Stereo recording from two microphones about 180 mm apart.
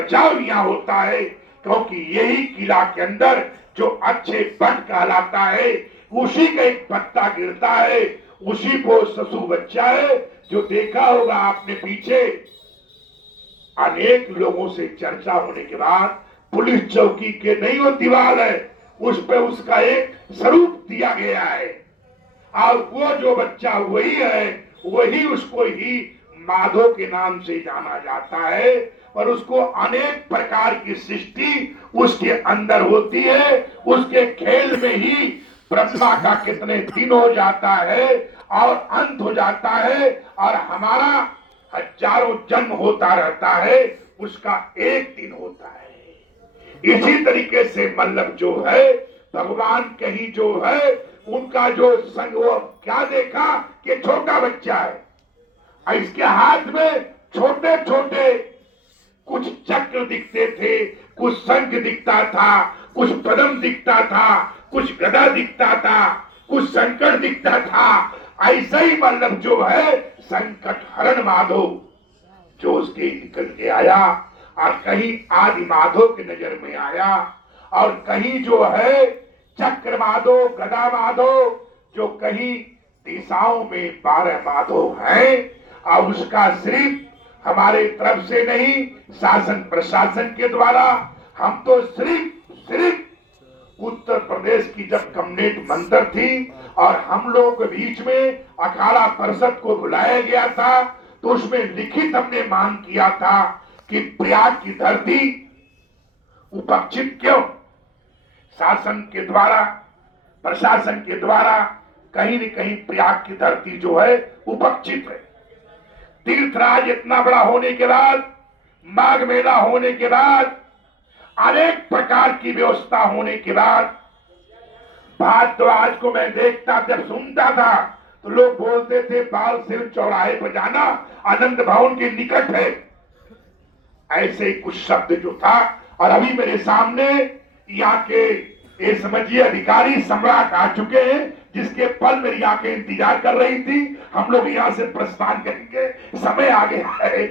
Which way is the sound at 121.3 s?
25° left (ahead or behind).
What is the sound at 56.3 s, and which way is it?
A man's voice, 25° left (ahead or behind).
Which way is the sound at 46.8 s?
15° left (ahead or behind).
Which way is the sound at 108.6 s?
25° left (ahead or behind).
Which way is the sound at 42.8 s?
25° left (ahead or behind).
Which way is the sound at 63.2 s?
30° left (ahead or behind).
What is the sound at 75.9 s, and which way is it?
Speech, 30° left (ahead or behind).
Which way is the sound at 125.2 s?
15° left (ahead or behind).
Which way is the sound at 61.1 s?
30° left (ahead or behind).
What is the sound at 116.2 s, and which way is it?
Speech, 25° left (ahead or behind).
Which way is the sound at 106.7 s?
25° left (ahead or behind).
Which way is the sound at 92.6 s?
20° left (ahead or behind).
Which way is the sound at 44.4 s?
20° left (ahead or behind).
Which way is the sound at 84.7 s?
20° left (ahead or behind).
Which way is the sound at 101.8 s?
25° left (ahead or behind).